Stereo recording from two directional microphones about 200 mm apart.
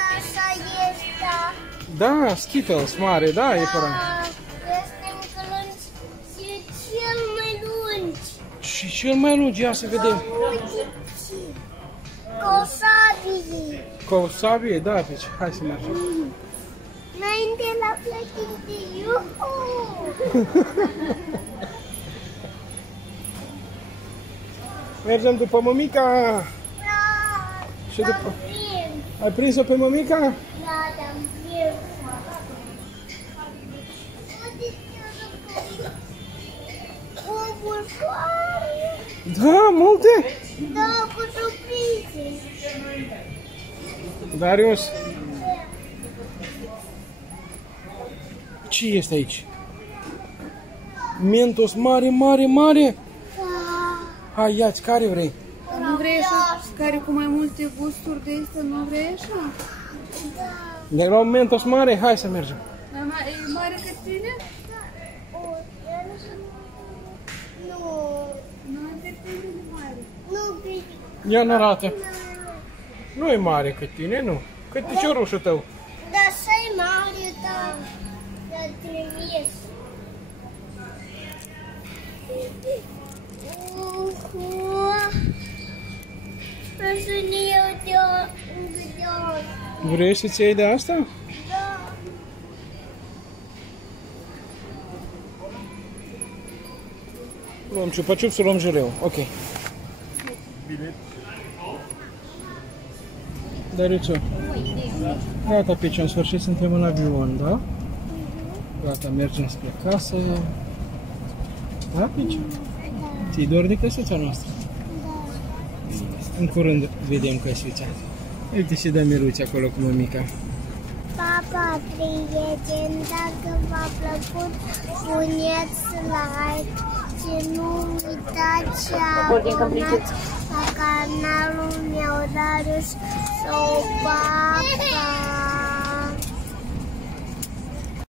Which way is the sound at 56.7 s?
50° right (ahead or behind).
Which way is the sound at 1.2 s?
10° right (ahead or behind).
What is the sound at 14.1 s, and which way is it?
Speech, 10° left (ahead or behind).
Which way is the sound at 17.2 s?
5° left (ahead or behind).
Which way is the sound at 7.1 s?
Centre (ahead or behind).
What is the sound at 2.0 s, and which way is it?
Speech, 10° left (ahead or behind).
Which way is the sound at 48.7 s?
10° left (ahead or behind).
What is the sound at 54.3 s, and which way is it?
A man's voice, 10° left (ahead or behind).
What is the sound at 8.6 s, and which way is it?
Speech, centre (ahead or behind).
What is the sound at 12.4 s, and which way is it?
Child singing, 10° right (ahead or behind).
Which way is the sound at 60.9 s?
15° left (ahead or behind).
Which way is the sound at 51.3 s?
15° left (ahead or behind).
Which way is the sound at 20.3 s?
20° left (ahead or behind).